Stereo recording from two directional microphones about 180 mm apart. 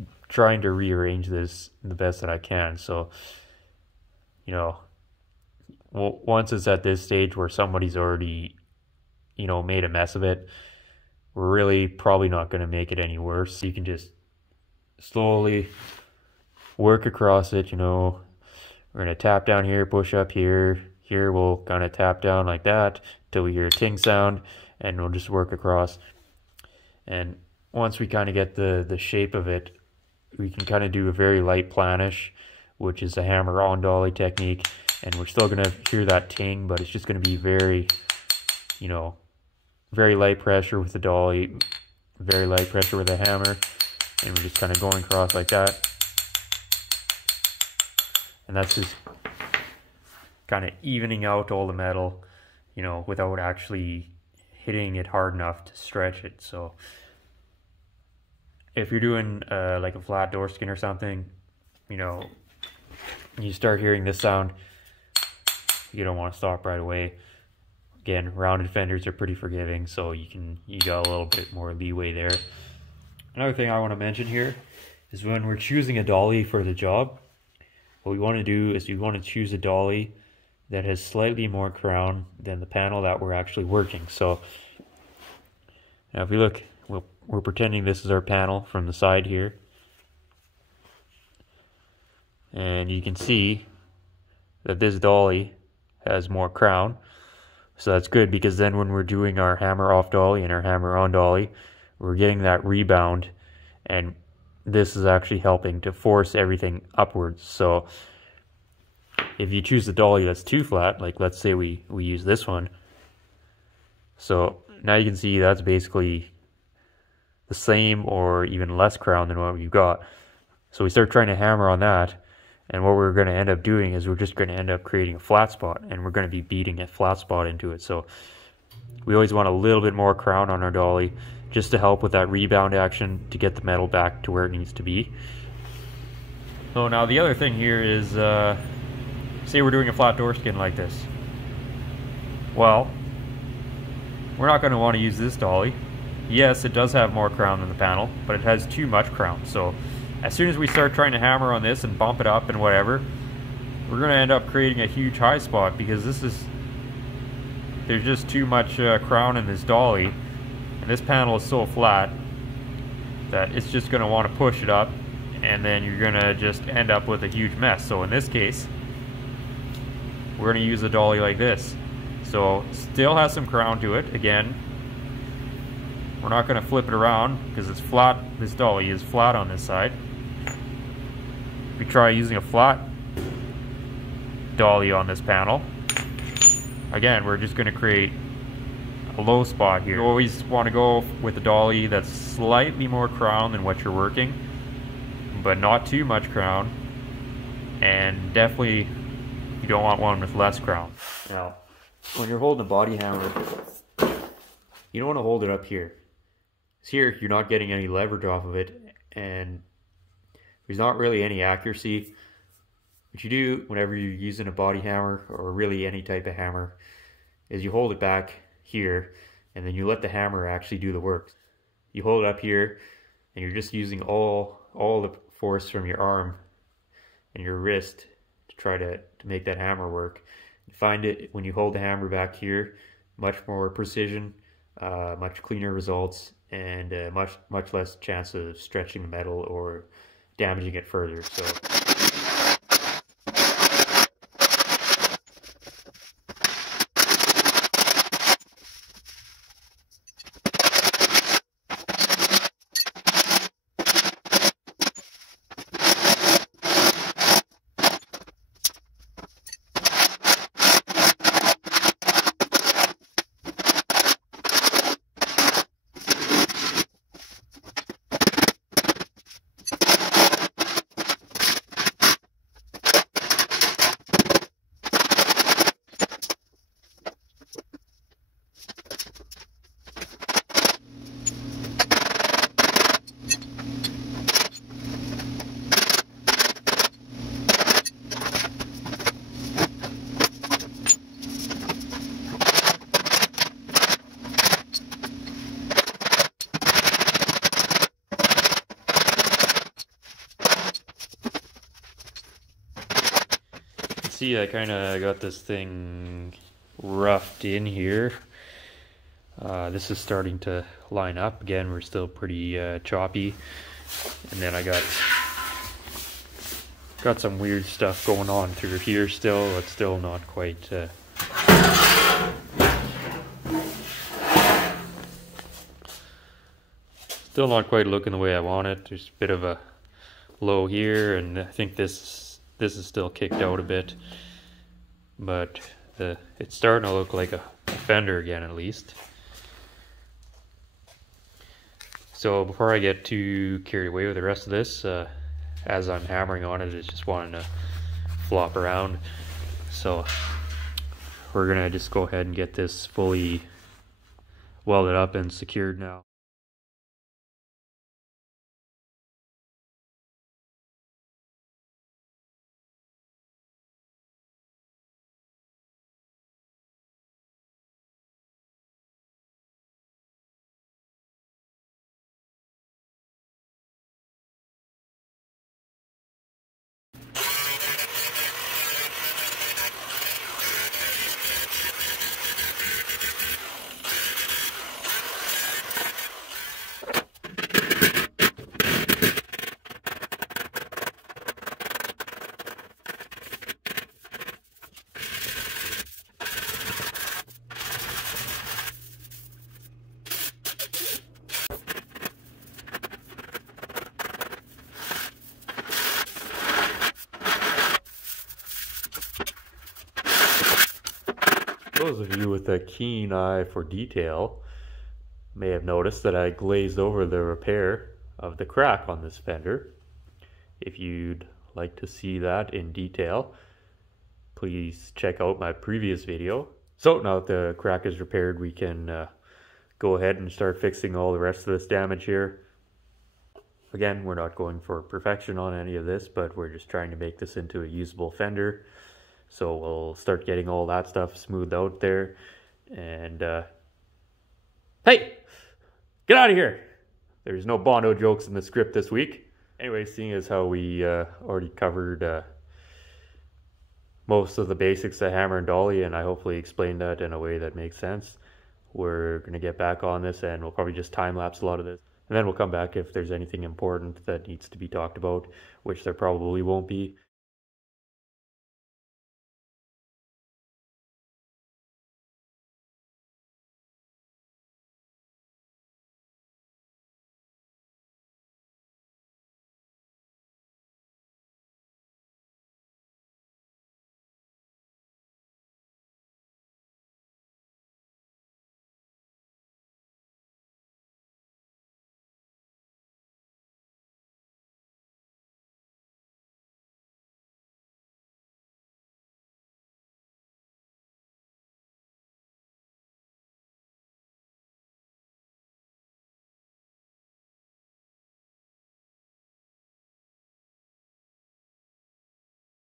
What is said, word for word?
trying to rearrange this the best that I can. So, you know, w once it's at this stage where somebody's already, you know, made a mess of it, we're really probably not going to make it any worse. You can just slowly work across it, you know. We're going to tap down here, push up here. Here we'll kind of tap down like that till we hear a ting sound, and we'll just work across. And once we kind of get the, the shape of it, we can kind of do a very light planish, which is a hammer on dolly technique. And we're still going to hear that ting, but it's just going to be very, you know, very light pressure with the dolly, very light pressure with the hammer. And we're just kind of going across like that. And that's just kind of evening out all the metal, you know, without actually hitting it hard enough to stretch it. So if you're doing uh, like a flat door skin or something, you know, you start hearing this sound, you don't want to stop right away. Again, rounded fenders are pretty forgiving, so you can you got a little bit more leeway there. Another thing I want to mention here is when we're choosing a dolly for the job, what we want to do is we want to choose a dolly that has slightly more crown than the panel that we're actually working. So now if we look, we'll, we're pretending this is our panel from the side here. And you can see that this dolly has more crown. So that's good, because then when we're doing our hammer off dolly and our hammer on dolly, we're getting that rebound, and this is actually helping to force everything upwards. So if you choose the dolly that's too flat, like let's say we, we use this one. So now you can see that's basically the same or even less crown than what we've got. So we start trying to hammer on that, and what we're going to end up doing is we're just going to end up creating a flat spot, and we're going to be beating a flat spot into it. So we always want a little bit more crown on our dolly, just to help with that rebound action to get the metal back to where it needs to be. So now the other thing here is, uh, say we're doing a flat door skin like this. Well, we're not going to want to use this dolly. Yes, it does have more crown than the panel, but it has too much crown. So as soon as we start trying to hammer on this and bump it up and whatever, we're going to end up creating a huge high spot, because this is, there's just too much uh, crown in this dolly. And this panel is so flat that it's just going to want to push it up, and then you're going to just end up with a huge mess. So in this case, we're going to use a dolly like this. So still has some crown to it. Again, we're not going to flip it around because it's flat. This dolly is flat on this side. If we try using a flat dolly on this panel, again, we're just going to create a low spot here. You always want to go with a dolly that's slightly more crown than what you're working, but not too much crown, and definitely you don't want one with less crown. Now, when you're holding a body hammer, you don't want to hold it up here. Here you're not getting any leverage off of it, and there's not really any accuracy. What you do whenever you're using a body hammer, or really any type of hammer, is you hold it back here, and then you let the hammer actually do the work. You hold it up here, and you're just using all all the force from your arm and your wrist to try to, to make that hammer work. You find it when you hold the hammer back here, much more precision, uh, much cleaner results, and uh, much much less chance of stretching the metal or damaging it further. So See, I kind of got this thing roughed in here. Uh, this is starting to line up. Again, we're still pretty uh, choppy. And then I got got some weird stuff going on through here still. It's still not quite uh, still not quite looking the way I want it. There's a bit of a low here, and I think this This is still kicked out a bit, but the, it's starting to look like a fender again, at least. So before I get too carried away with the rest of this, uh, as I'm hammering on it, it's just wanting to flop around. So we're gonna just go ahead and get this fully welded up and secured now. Those of you with a keen eye for detail may have noticed that I glazed over the repair of the crack on this fender. If you'd like to see that in detail, please check out my previous video. So now that the crack is repaired, we can uh, go ahead and start fixing all the rest of this damage here. Again, we're not going for perfection on any of this, but we're just trying to make this into a usable fender. So we'll start getting all that stuff smoothed out there. And, uh, hey, get out of here. There's no Bondo jokes in the script this week. Anyway, seeing as how we uh, already covered uh, most of the basics of hammer and dolly, and I hopefully explained that in a way that makes sense, we're going to get back on this, and we'll probably just time-lapse a lot of this. And then we'll come back if there's anything important that needs to be talked about, which there probably won't be.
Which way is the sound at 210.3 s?
30° left (ahead or behind).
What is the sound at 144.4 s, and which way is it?
Speech, 20° left (ahead or behind).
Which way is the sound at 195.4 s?
20° left (ahead or behind).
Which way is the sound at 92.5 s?
30° left (ahead or behind).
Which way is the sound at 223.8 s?
30° left (ahead or behind).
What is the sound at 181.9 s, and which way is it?
Speech, 20° left (ahead or behind).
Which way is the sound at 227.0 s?
40° left (ahead or behind).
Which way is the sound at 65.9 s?
35° left (ahead or behind).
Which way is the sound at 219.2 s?
50° left (ahead or behind).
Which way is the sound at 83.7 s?
35° left (ahead or behind).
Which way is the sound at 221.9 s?
50° left (ahead or behind).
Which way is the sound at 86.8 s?
20° left (ahead or behind).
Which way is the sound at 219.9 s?
55° left (ahead or behind).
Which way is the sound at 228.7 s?
45° left (ahead or behind).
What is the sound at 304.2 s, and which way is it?
Speech, 5° right (ahead or behind).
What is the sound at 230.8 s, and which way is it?
Speech, 50° left (ahead or behind).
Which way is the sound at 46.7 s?
Centre (ahead or behind).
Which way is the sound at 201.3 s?
30° left (ahead or behind).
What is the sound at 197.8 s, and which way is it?
Speech, 20° left (ahead or behind).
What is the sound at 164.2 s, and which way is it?
Speech, 20° left (ahead or behind).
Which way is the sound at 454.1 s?
5° right (ahead or behind).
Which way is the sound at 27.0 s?
30° left (ahead or behind).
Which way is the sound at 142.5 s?
20° left (ahead or behind).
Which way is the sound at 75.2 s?
50° left (ahead or behind).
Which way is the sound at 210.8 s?
45° left (ahead or behind).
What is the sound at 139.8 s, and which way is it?
Speech, 25° left (ahead or behind).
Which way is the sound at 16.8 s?
30° left (ahead or behind).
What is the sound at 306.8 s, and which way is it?
Speech, centre (ahead or behind).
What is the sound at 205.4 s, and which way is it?
Speech, 40° left (ahead or behind).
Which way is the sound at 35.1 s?
25° left (ahead or behind).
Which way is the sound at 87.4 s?
35° left (ahead or behind).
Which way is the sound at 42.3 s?
25° left (ahead or behind).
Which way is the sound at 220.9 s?
35° left (ahead or behind).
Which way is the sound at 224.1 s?
45° left (ahead or behind).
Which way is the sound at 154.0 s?
20° left (ahead or behind).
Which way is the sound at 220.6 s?
50° left (ahead or behind).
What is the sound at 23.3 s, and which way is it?
Speech, 30° left (ahead or behind).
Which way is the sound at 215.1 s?
35° left (ahead or behind).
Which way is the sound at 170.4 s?
20° left (ahead or behind).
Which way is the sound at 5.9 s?
30° left (ahead or behind).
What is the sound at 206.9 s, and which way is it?
Speech, 45° left (ahead or behind).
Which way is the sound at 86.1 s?
35° left (ahead or behind).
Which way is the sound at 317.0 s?
10° right (ahead or behind).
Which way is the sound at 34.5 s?
35° left (ahead or behind).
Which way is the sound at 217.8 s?
50° left (ahead or behind).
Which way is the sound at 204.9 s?
25° left (ahead or behind).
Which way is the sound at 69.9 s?
30° left (ahead or behind).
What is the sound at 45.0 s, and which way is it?
Speech, 10° left (ahead or behind).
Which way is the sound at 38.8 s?
30° left (ahead or behind).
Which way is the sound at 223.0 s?
45° left (ahead or behind).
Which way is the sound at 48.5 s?
25° left (ahead or behind).